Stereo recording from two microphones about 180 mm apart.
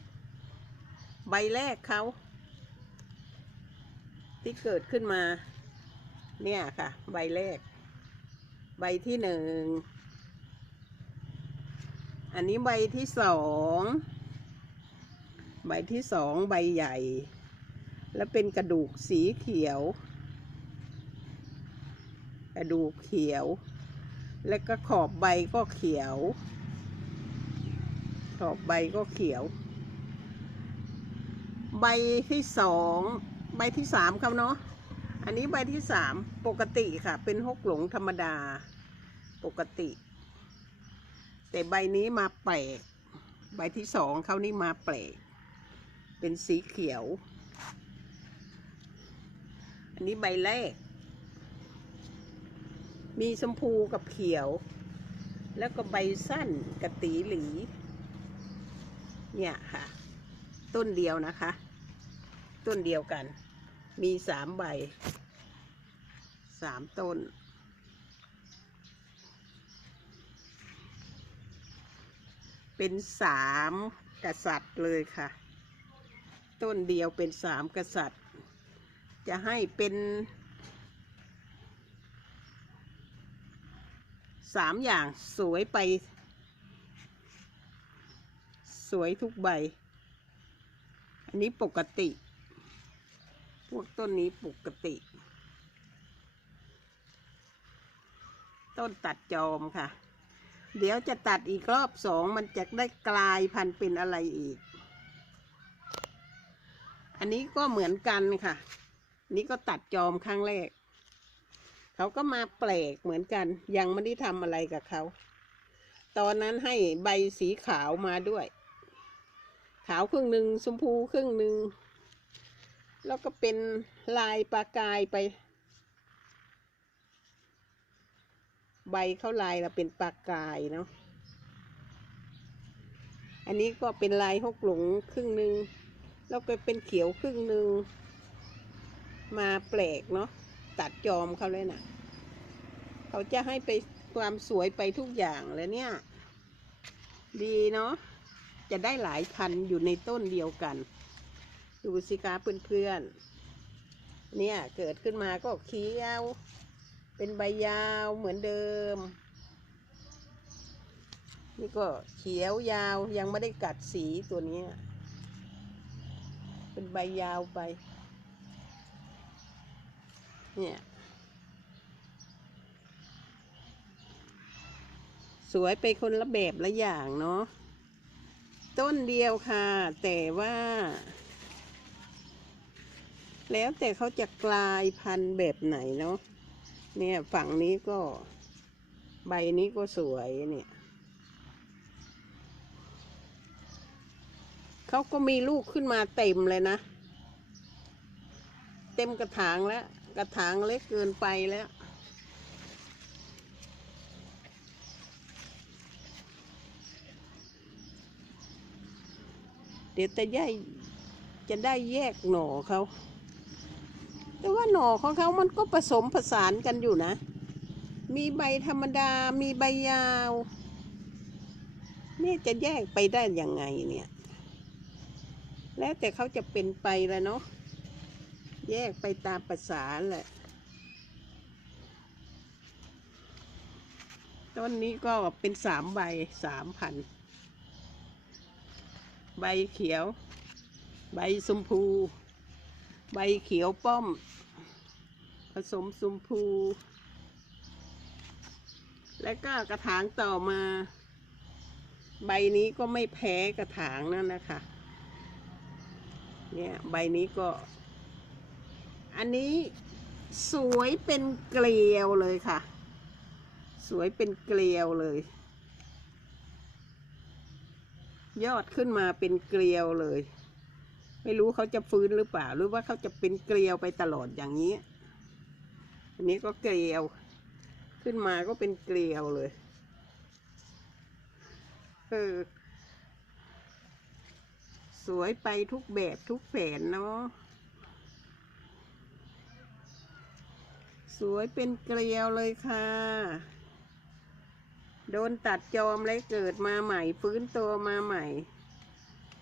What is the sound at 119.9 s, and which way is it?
A woman's voice, centre (ahead or behind).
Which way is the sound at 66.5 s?
25° right (ahead or behind).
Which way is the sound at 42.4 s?
30° right (ahead or behind).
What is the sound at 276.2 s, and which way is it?
Speech, 5° right (ahead or behind).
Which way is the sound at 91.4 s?
30° right (ahead or behind).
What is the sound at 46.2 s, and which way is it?
Speech, 20° right (ahead or behind).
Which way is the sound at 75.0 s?
10° right (ahead or behind).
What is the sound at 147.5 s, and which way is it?
Speech, 10° right (ahead or behind).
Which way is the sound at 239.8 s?
5° right (ahead or behind).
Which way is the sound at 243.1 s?
Centre (ahead or behind).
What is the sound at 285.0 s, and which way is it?
Speech, 20° right (ahead or behind).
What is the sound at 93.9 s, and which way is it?
Speech, 15° right (ahead or behind).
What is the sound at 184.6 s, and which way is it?
Speech, 15° right (ahead or behind).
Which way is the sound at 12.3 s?
10° right (ahead or behind).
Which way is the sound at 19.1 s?
15° left (ahead or behind).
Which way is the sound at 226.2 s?
5° right (ahead or behind).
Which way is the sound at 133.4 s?
Centre (ahead or behind).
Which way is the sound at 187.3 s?
15° right (ahead or behind).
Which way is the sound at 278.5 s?
Centre (ahead or behind).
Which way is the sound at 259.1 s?
5° right (ahead or behind).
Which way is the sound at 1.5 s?
5° right (ahead or behind).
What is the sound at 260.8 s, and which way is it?
Speech, 10° right (ahead or behind).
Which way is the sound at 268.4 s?
10° right (ahead or behind).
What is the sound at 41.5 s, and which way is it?
Speech, 15° right (ahead or behind).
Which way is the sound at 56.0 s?
10° right (ahead or behind).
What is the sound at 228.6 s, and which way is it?
A woman's voice, 15° right (ahead or behind).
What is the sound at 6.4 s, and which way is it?
Speech, 15° right (ahead or behind).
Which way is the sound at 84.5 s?
20° right (ahead or behind).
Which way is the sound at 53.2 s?
15° right (ahead or behind).